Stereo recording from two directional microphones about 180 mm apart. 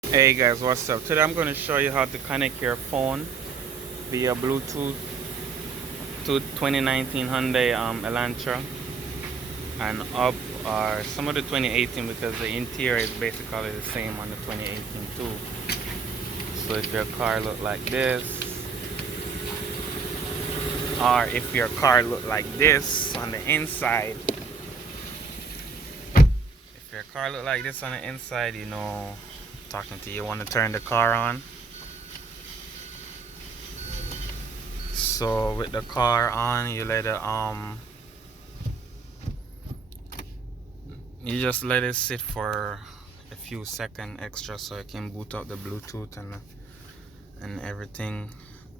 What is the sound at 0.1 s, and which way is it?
Speech, 15° right (ahead or behind).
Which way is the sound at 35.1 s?
20° left (ahead or behind).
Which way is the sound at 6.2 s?
Centre (ahead or behind).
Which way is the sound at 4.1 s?
15° right (ahead or behind).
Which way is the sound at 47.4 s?
5° left (ahead or behind).